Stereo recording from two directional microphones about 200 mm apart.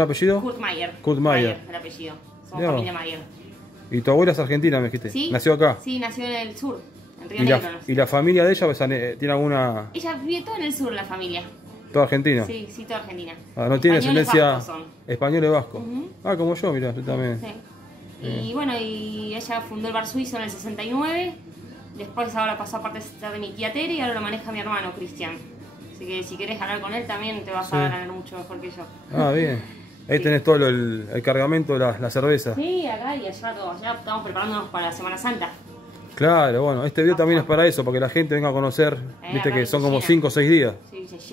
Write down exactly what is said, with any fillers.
¿Apellido? Kurt Meyer. Kurt Meyer. Meyer el apellido. Somos no. familia Meyer. ¿Y tu abuela es argentina, me dijiste? ¿Sí? ¿Nació acá? Sí, nació en el sur, en Río Negro. ¿Y la familia de ella pues, tiene alguna...? Ella vive todo en el sur, la familia. ¿Todo argentino? Sí, sí, todo argentina. Ah, no tiene ascendencia español y vasco. Uh-huh. Ah, como yo, mira, yo también. Sí. Eh. Y bueno, y ella fundó el bar suizo en el sesenta y nueve. Después ahora pasó a parte de mi tía Tere y ahora lo maneja mi hermano, Cristian. Así que si querés hablar con él también te vas sí. a ganar mucho mejor que yo. Ah, bien. Ahí sí. tenés todo lo, el, el cargamento, la, la cerveza. Sí, acá y allá todo. Ya estamos preparándonos para la Semana Santa. Claro, bueno, este video también es para eso, para que la gente venga a conocer, eh, viste que son como cinco o seis días. Sí, se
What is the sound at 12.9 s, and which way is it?
A woman's voice, 5° left (ahead or behind).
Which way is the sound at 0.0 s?
20° left (ahead or behind).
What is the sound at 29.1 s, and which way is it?
Speech, 15° left (ahead or behind).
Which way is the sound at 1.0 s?
15° left (ahead or behind).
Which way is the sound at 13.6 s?
15° left (ahead or behind).